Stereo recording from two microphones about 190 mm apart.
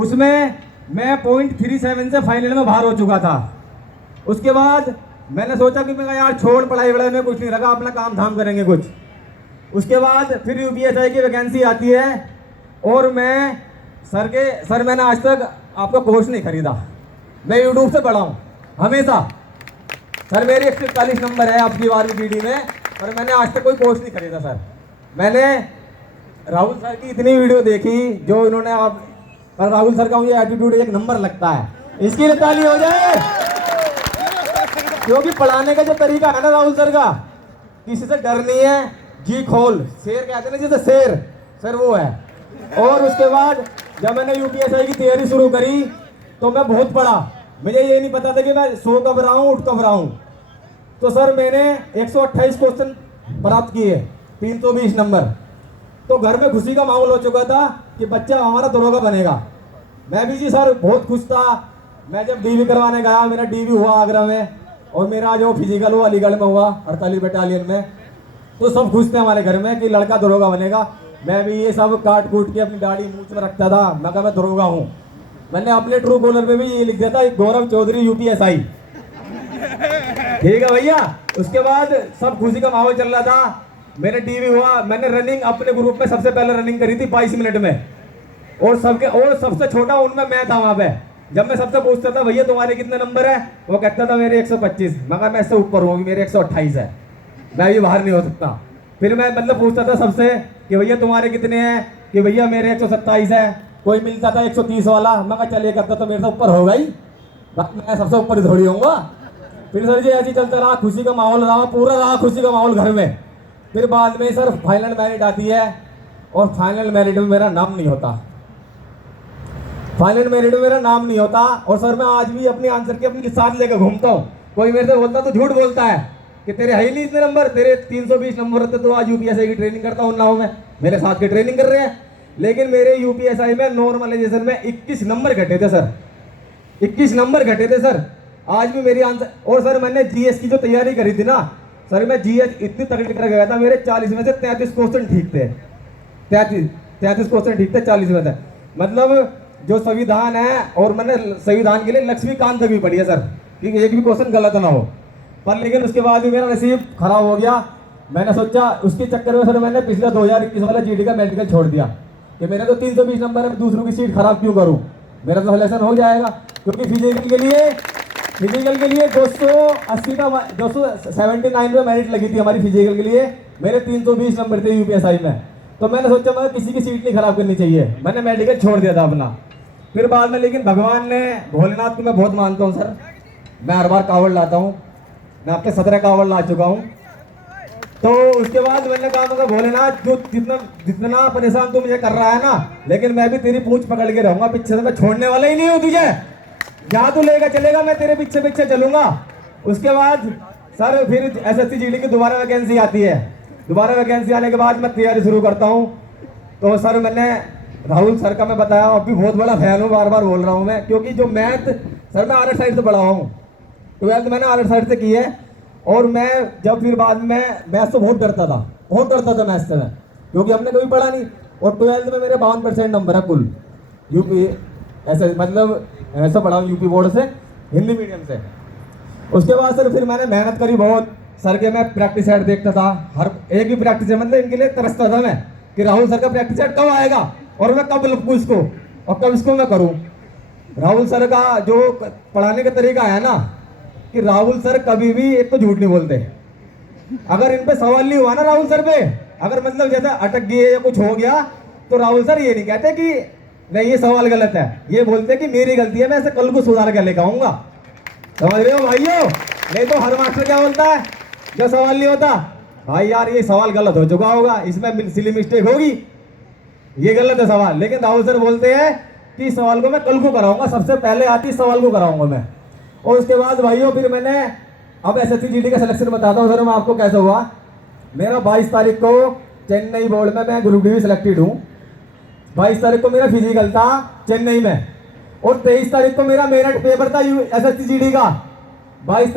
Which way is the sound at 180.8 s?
60° right (ahead or behind).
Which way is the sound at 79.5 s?
45° left (ahead or behind).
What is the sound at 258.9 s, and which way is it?
A man's voice, 65° right (ahead or behind).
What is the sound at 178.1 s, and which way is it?
A man's voice, 30° right (ahead or behind).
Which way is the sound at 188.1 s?
55° right (ahead or behind).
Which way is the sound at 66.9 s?
30° right (ahead or behind).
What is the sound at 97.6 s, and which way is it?
A man's voice, 65° right (ahead or behind).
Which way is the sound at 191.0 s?
65° right (ahead or behind).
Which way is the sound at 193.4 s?
60° right (ahead or behind).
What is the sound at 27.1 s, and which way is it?
A man's voice, 35° right (ahead or behind).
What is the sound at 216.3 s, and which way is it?
A man's voice, 45° right (ahead or behind).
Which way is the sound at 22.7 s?
40° left (ahead or behind).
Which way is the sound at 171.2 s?
25° right (ahead or behind).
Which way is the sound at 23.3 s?
35° right (ahead or behind).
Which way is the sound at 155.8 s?
45° right (ahead or behind).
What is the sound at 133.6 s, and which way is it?
A man's voice, 65° right (ahead or behind).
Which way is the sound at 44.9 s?
30° right (ahead or behind).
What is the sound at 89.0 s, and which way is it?
A man's voice, 60° right (ahead or behind).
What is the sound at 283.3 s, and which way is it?
Speech, 25° right (ahead or behind).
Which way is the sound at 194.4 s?
45° right (ahead or behind).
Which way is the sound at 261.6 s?
60° right (ahead or behind).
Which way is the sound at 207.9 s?
55° right (ahead or behind).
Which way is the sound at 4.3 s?
35° right (ahead or behind).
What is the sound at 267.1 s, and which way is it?
A man's voice, 65° right (ahead or behind).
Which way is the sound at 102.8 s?
35° right (ahead or behind).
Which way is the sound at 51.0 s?
35° right (ahead or behind).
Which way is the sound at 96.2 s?
45° right (ahead or behind).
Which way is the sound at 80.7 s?
65° right (ahead or behind).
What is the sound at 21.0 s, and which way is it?
A man's voice, 35° right (ahead or behind).